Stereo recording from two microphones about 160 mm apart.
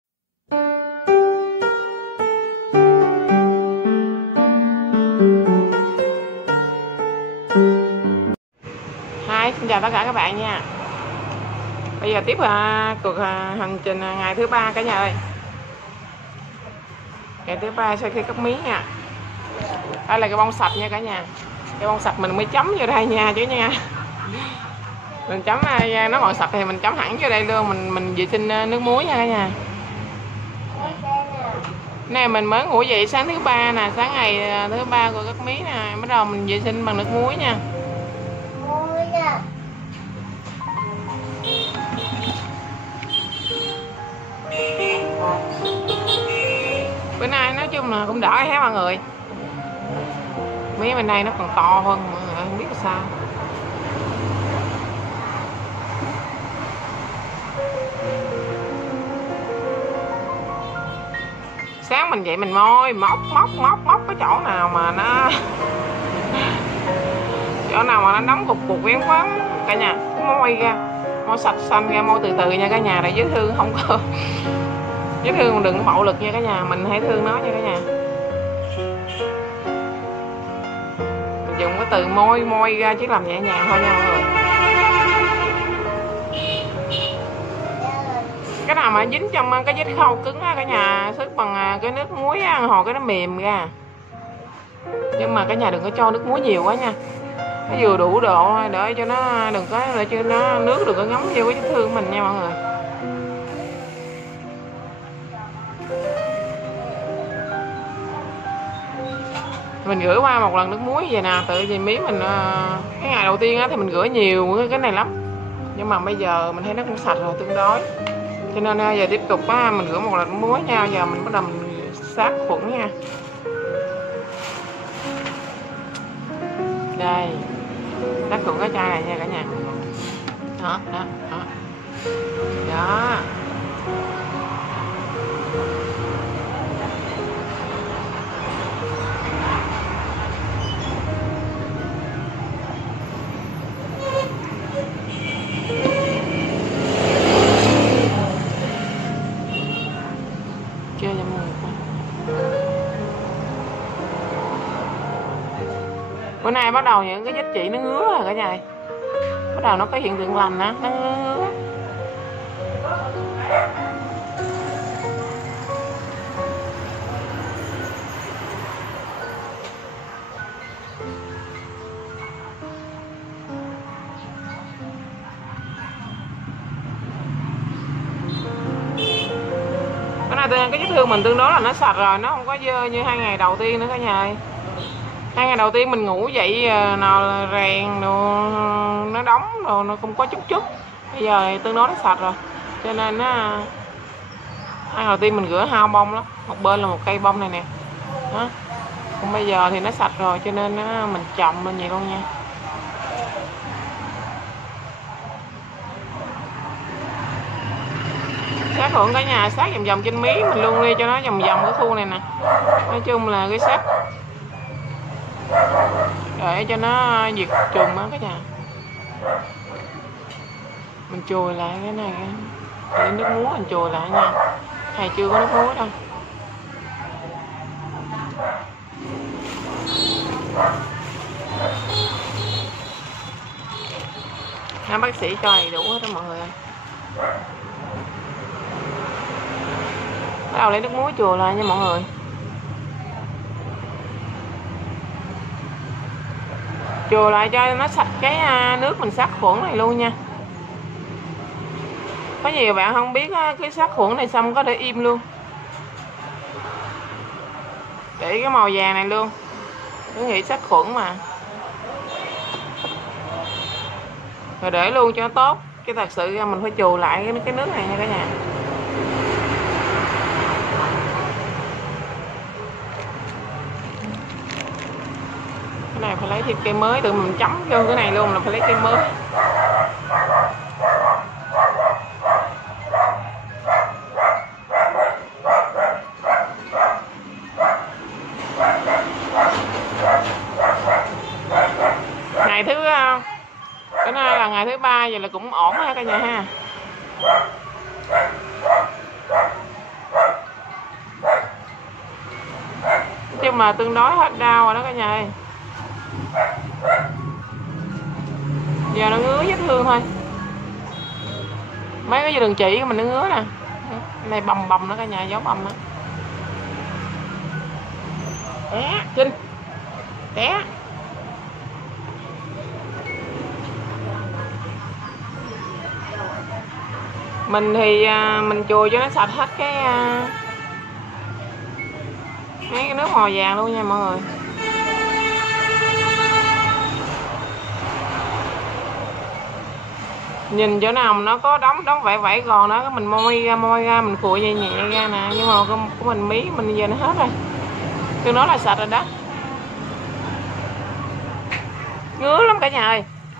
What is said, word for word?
Hi, xin chào tất cả các bạn nha. Bây giờ tiếp uh, cuộc uh, hành trình uh, ngày thứ ba cả nhà ơi. Ngày thứ ba sau khi cắt mí nha. Đây là cái bông sạch nha cả nhà. Cái bông sạch mình mới chấm vô đây nha chứ nha. Mình chấm uh, nó còn sạch thì mình chấm hẳn vô đây luôn. Mình mình vệ sinh uh, nước muối nha cả nhà. Này mình mới ngủ dậy sáng thứ ba nè, sáng ngày uh, thứ ba của cắt mí nè, bắt đầu mình vệ sinh bằng nước muối nha. Bữa nay nói chung là cũng đỡ hết mọi người. Mí bên đây nó còn to hơn mọi người, không biết sao. Sáng mình dậy mình môi móc móc móc móc cái chỗ nào mà nó chỗ nào mà nó đóng cục cục vén phấn cả nhà, môi ra, môi sạch xanh ra, môi từ từ nha cả nhà, để vết thương không có vết thương đừng có bạo lực nha cả nhà, mình hãy thương nó nha cả nhà. Mình dùng cái từ môi môi ra chứ làm nhẹ nhàng thôi nha mọi người. Cái nào mà dính trong cái vết khâu cứng á cả nhà, xức bằng cái nước muối á, hồi cái nó mềm ra. Nhưng mà cả nhà đừng có cho nước muối nhiều quá nha, nó vừa đủ độ để cho nó đừng có để cho nó nước đừng có ngấm vô cái vết thương mình nha mọi người. Mình rửa qua một lần nước muối vậy nè, tự vì mí mình cái ngày đầu tiên á thì mình rửa nhiều cái này lắm, nhưng mà bây giờ mình thấy nó cũng sạch rồi tương đối, cho nên giờ tiếp tục á mình rửa một lần nước muối nha. Giờ mình bắt đầu mình sát khuẩn nha. Đây, sát khuẩn cái chai này nha cả nhà. Đó, đó, đó. Đó. Chưa cho mọi người coi. Bữa nay bắt đầu những cái vết chỉ nó ngứa rồi cả nhà. Bắt đầu nó có hiện tượng lành á, nó ngứa. Cái vết thương mình tương đối là nó sạch rồi, nó không có dơ như hai ngày đầu tiên nữa cả nhà ơi. Hai ngày đầu tiên mình ngủ dậy nào là rèn đồ, nó đóng rồi nó không có chút chút. Bây giờ tương đối nó sạch rồi, cho nên nó À, đầu tiên mình rửa hao bông lắm, một bên là một cây bông này nè đó. Còn bây giờ thì nó sạch rồi cho nên nó, mình trồng lên vậy luôn nha. Sát hưởng cả nhà, sát vòng vòng trên mí mình luôn đi cho nó vòng vòng cái khu này nè. Nói chung là cái sát để cho nó diệt trùng á cả nhà. Mình chùi lại cái này, cái nước muối mình chùi lại nha. Thầy chưa có nước muối đâu. Nó bác sĩ cho đầy đủ hết đó mọi người ơi. Bắt đầu lấy nước muối chùi lại nha mọi người. Chùi lại cho nó sạch cái nước mình sát khuẩn này luôn nha. Có nhiều bạn không biết cái sát khuẩn này xong có thể im luôn, để cái màu vàng này luôn, cứ nghĩ sát khuẩn mà, rồi để luôn cho nó tốt. Cái thật sự ra mình phải chùi lại cái, cái nước này nha cả nhà. Cái này phải lấy thêm cây mới, tự mình chấm vô cái này luôn là phải lấy cây mới. Ngày thứ cái này là ngày thứ ba, vậy là cũng ổn ha cả nhà ha. Nhưng mà tương đối hết đau rồi đó cả nhà ơi. Giờ nó ngứa vết thương thôi. Mấy cái đường chỉ của mình nó ngứa nè. Cái này bầm bầm đó cả nhà, gió bầm đó. Té, Trinh. Té. Mình thì mình chùi cho nó sạch hết cái mấy cái nước màu vàng luôn nha mọi người. Nhìn chỗ nào nó có đóng đóng vảy vảy còn đó, mình môi ra môi ra mình phụi nhẹ nhẹ ra nè, nhưng mà của, của mình mí mình giờ nó hết rồi, tương đối là sạch rồi đó. Ngứa lắm cả nhà ơi.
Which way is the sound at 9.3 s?
Centre (ahead or behind).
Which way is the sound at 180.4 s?
Centre (ahead or behind).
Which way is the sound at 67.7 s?
Centre (ahead or behind).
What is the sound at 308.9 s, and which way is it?
Speech, centre (ahead or behind).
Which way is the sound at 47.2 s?
Centre (ahead or behind).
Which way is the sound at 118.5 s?
5° right (ahead or behind).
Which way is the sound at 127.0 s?
Centre (ahead or behind).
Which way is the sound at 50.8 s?
Centre (ahead or behind).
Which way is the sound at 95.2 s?
5° right (ahead or behind).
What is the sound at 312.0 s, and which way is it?
Speech, centre (ahead or behind).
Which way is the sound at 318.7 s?
10° right (ahead or behind).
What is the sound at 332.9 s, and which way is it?
Speech, centre (ahead or behind).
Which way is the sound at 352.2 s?
5° left (ahead or behind).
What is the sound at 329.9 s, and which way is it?
Vehicle, centre (ahead or behind).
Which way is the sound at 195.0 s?
5° right (ahead or behind).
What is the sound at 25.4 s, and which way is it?
A woman's voice, centre (ahead or behind).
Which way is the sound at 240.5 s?
Centre (ahead or behind).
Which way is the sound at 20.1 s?
5° left (ahead or behind).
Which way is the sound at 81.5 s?
Centre (ahead or behind).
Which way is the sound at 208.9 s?
Centre (ahead or behind).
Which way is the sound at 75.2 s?
Centre (ahead or behind).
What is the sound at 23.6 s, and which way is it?
Speech, 10° right (ahead or behind).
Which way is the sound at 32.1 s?
5° right (ahead or behind).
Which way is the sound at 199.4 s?
Centre (ahead or behind).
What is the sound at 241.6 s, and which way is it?
Speech, 5° right (ahead or behind).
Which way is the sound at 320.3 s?
5° right (ahead or behind).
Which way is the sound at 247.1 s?
10° left (ahead or behind).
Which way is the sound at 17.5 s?
Centre (ahead or behind).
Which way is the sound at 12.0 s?
Centre (ahead or behind).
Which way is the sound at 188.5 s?
5° right (ahead or behind).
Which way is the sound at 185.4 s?
Centre (ahead or behind).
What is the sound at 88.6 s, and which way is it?
A woman's voice, centre (ahead or behind).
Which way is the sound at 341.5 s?
5° left (ahead or behind).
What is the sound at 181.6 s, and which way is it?
Speech, 5° left (ahead or behind).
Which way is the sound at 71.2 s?
Centre (ahead or behind).